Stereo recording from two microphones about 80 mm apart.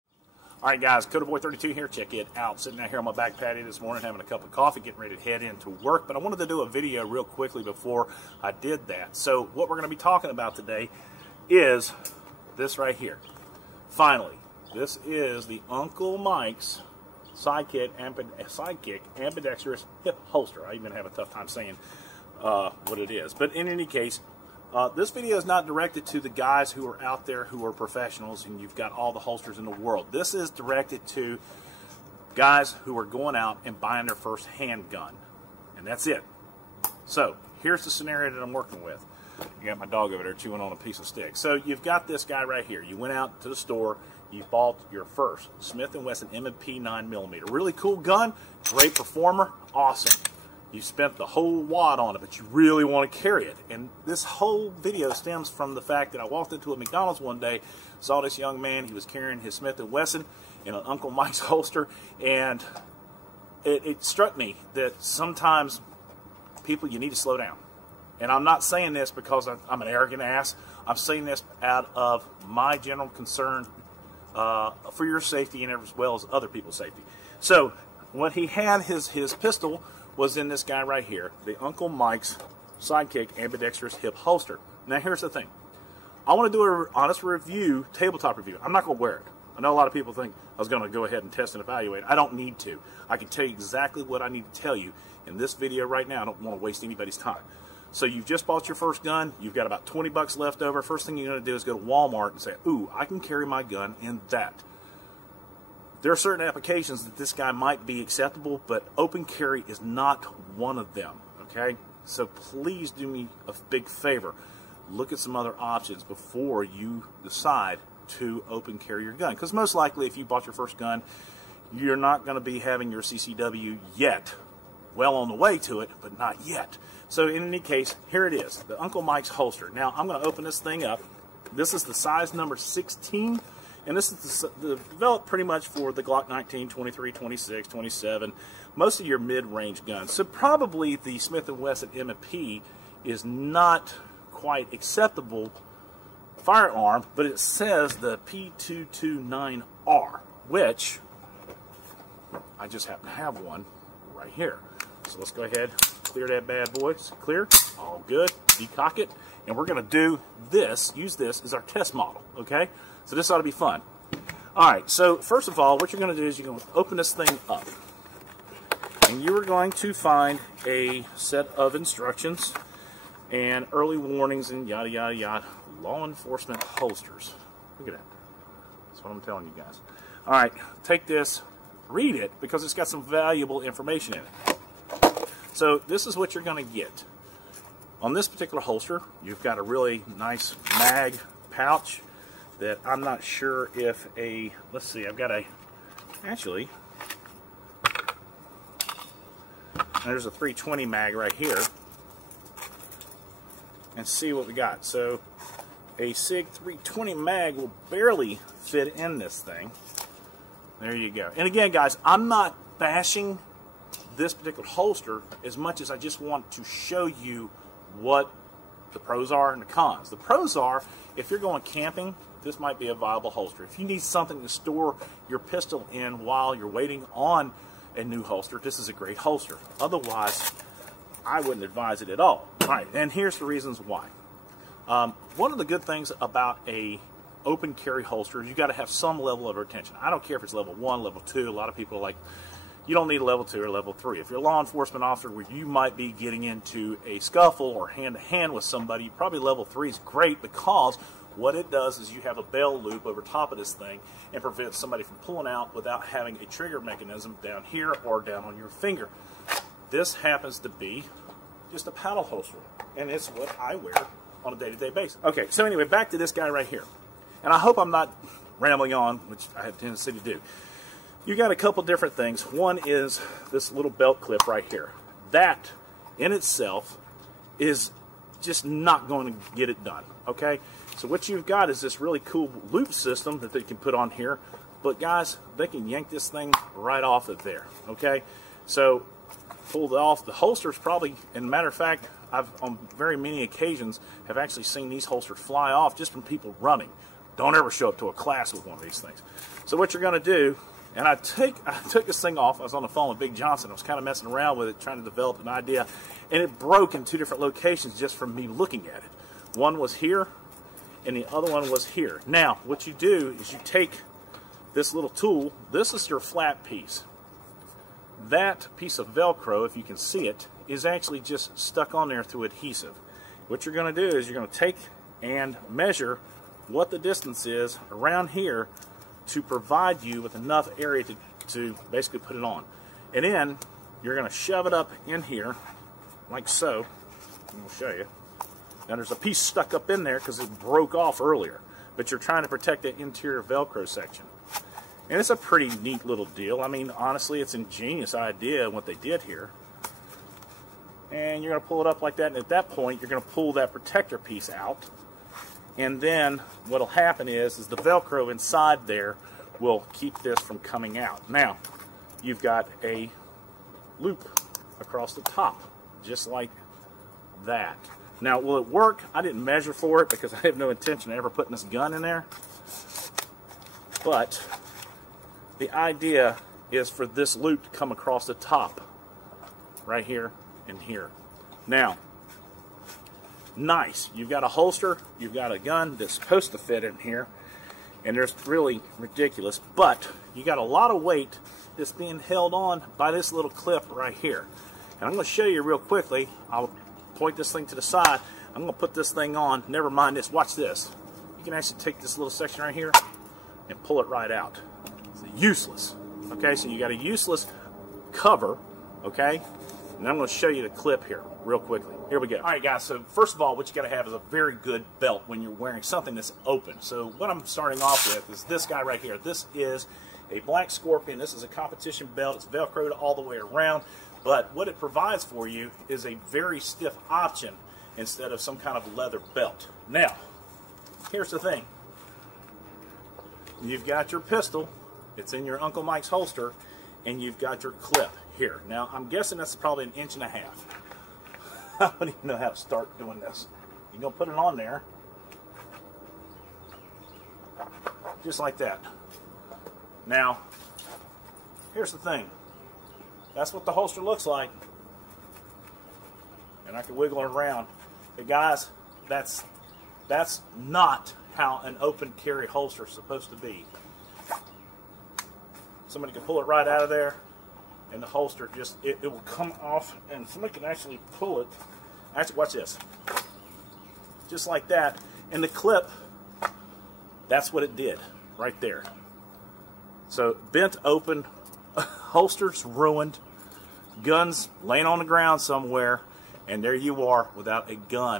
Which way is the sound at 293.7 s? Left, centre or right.
Left.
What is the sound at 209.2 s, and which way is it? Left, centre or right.
Speech, left.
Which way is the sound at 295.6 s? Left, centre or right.
Left.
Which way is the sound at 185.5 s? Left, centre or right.
Left.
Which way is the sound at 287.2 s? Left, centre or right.
Left.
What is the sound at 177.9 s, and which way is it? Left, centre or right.
Speech, left.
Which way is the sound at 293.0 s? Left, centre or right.
Left.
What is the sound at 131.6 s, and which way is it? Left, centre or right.
Speech, left.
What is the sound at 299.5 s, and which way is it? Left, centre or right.
Chop, left.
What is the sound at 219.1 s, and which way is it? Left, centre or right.
Speech, left.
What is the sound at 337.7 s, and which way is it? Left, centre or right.
Speech, left.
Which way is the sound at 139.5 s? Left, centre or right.
Left.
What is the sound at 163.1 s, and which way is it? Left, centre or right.
Speech, left.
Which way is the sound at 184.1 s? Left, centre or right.
Left.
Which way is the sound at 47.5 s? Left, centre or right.
Left.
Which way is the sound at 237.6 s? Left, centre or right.
Left.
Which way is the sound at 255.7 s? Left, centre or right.
Left.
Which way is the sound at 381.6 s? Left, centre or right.
Left.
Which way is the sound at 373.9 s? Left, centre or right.
Left.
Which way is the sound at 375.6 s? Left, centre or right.
Left.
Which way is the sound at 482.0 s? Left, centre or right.
Centre.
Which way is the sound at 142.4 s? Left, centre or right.
Right.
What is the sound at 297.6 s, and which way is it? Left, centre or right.
Chop, left.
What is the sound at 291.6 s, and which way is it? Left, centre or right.
Chop, left.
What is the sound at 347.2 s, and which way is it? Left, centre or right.
Speech, left.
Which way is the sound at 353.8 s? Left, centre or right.
Left.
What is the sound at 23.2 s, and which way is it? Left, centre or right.
Speech, left.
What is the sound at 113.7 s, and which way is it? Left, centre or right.
Speech, left.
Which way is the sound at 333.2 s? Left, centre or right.
Left.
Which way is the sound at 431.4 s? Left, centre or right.
Left.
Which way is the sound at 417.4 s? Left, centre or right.
Left.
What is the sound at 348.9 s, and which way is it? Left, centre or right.
Speech, left.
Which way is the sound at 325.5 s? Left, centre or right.
Left.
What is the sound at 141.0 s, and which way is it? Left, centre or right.
Speech, left.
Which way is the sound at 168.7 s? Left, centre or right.
Left.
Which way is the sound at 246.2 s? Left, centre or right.
Left.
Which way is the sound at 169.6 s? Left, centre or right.
Left.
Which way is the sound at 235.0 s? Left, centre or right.
Left.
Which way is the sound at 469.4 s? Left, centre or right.
Left.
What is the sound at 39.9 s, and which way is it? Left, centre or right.
Speech, left.